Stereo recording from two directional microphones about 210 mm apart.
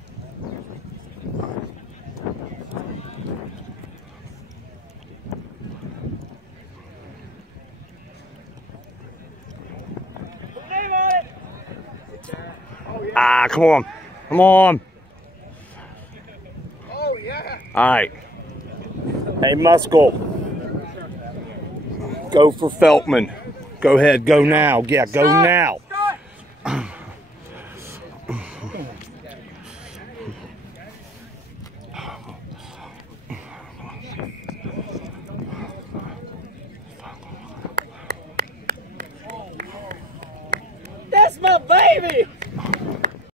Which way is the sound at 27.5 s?
10° right (ahead or behind).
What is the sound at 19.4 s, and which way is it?
Speech, 15° right (ahead or behind).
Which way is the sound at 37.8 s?
55° right (ahead or behind).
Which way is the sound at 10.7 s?
40° right (ahead or behind).